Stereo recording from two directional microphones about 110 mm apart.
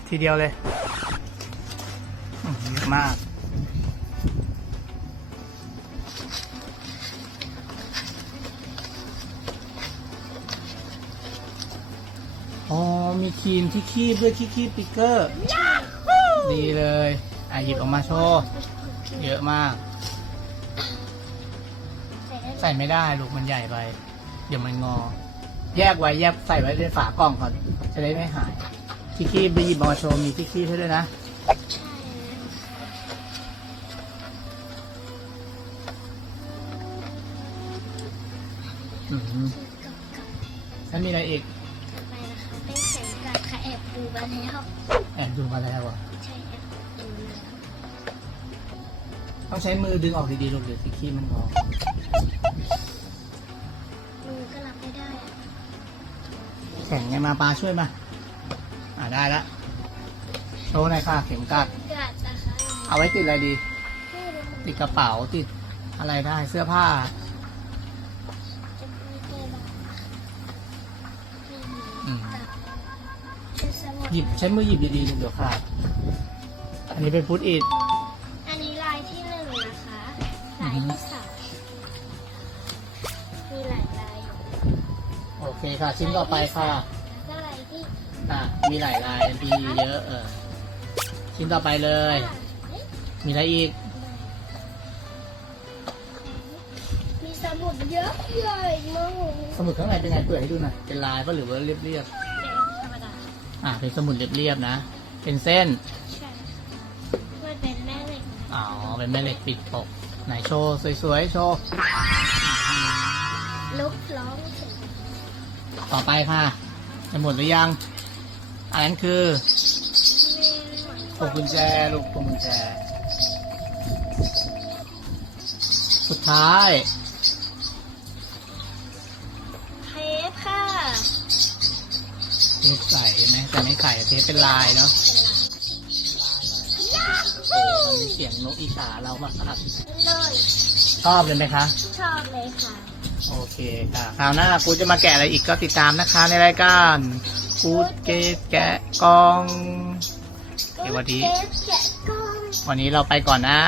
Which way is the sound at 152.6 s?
5° right (ahead or behind).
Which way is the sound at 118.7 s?
55° right (ahead or behind).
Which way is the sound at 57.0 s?
30° right (ahead or behind).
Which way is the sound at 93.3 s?
45° right (ahead or behind).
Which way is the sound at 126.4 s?
50° right (ahead or behind).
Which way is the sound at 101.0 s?
50° right (ahead or behind).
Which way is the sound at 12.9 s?
40° right (ahead or behind).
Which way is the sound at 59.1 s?
75° right (ahead or behind).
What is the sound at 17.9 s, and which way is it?
Speech, 55° right (ahead or behind).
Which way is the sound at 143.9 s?
10° right (ahead or behind).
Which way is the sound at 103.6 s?
45° right (ahead or behind).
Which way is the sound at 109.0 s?
40° right (ahead or behind).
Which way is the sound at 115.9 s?
60° right (ahead or behind).